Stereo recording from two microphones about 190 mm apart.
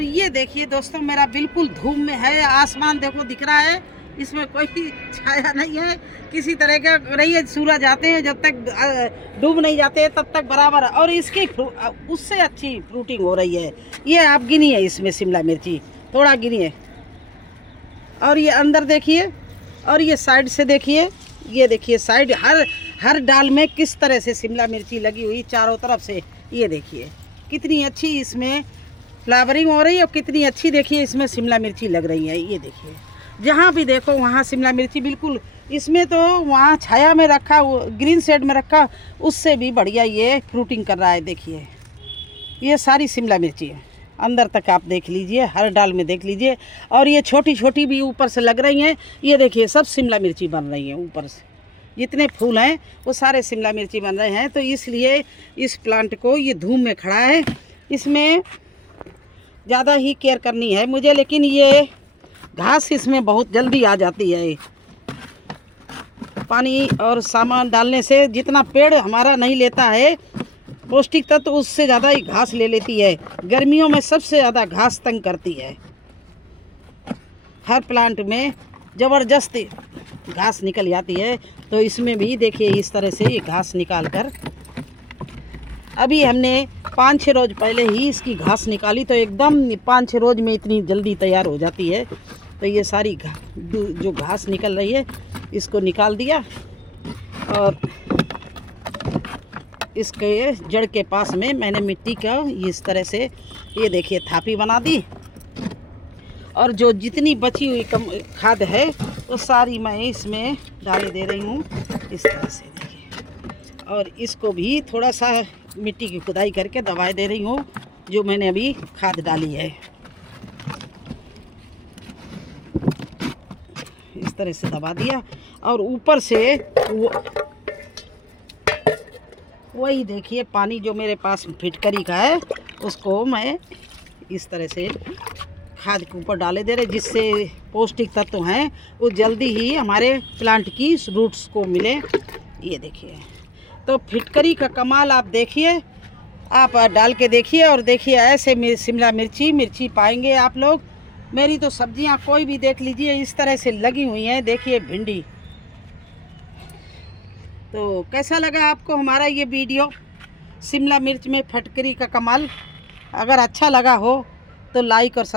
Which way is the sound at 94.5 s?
30° left (ahead or behind).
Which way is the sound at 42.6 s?
50° left (ahead or behind).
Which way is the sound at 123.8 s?
Centre (ahead or behind).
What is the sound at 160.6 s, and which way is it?
Speech, 30° left (ahead or behind).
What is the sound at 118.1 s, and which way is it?
Speech, 35° left (ahead or behind).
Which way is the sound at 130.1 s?
35° left (ahead or behind).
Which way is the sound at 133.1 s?
25° left (ahead or behind).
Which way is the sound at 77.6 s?
35° left (ahead or behind).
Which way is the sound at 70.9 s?
40° left (ahead or behind).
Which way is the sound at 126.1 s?
40° left (ahead or behind).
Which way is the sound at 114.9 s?
40° left (ahead or behind).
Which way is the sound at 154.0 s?
35° left (ahead or behind).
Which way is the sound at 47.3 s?
40° left (ahead or behind).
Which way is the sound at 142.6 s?
30° left (ahead or behind).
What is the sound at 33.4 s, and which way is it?
Speech, 70° left (ahead or behind).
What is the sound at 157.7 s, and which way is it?
Speech, 50° left (ahead or behind).